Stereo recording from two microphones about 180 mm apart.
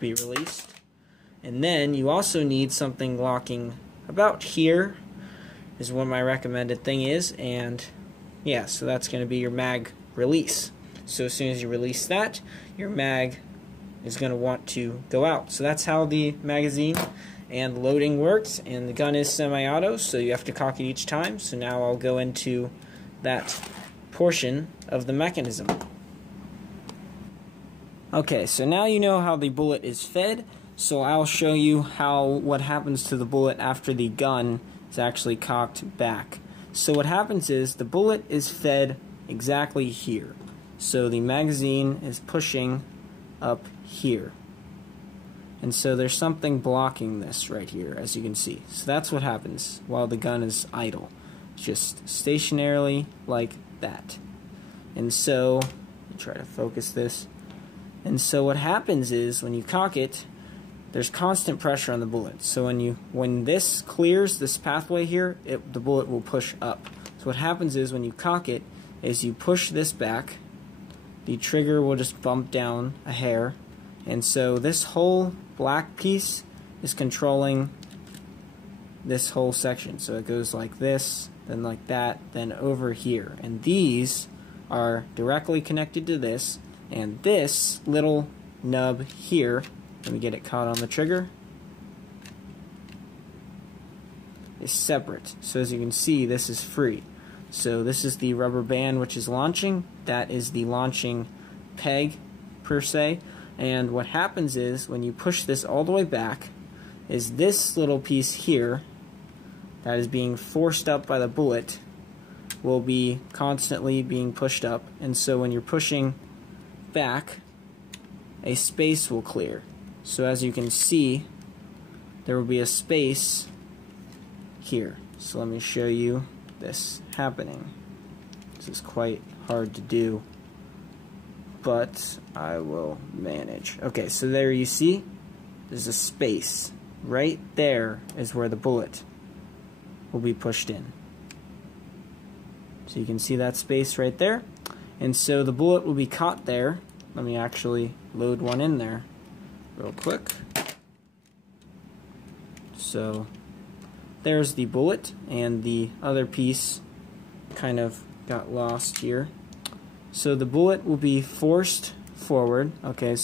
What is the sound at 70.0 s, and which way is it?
Speech, 25° left (ahead or behind).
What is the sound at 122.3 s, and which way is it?
Speech, 25° left (ahead or behind).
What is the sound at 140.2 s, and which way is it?
A man's voice, 20° left (ahead or behind).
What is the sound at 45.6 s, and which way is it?
Speech, 25° left (ahead or behind).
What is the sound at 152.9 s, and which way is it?
Speech, 25° left (ahead or behind).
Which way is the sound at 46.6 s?
25° left (ahead or behind).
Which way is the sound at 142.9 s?
20° left (ahead or behind).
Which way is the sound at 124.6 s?
20° left (ahead or behind).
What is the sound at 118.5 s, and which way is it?
Speech, 25° left (ahead or behind).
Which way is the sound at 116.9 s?
30° left (ahead or behind).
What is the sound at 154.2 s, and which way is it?
Speech, 25° left (ahead or behind).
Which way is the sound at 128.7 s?
20° left (ahead or behind).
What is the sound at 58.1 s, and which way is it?
Speech, 20° left (ahead or behind).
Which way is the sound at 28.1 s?
20° left (ahead or behind).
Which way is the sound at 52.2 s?
25° left (ahead or behind).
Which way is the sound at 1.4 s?
Centre (ahead or behind).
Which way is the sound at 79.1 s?
25° left (ahead or behind).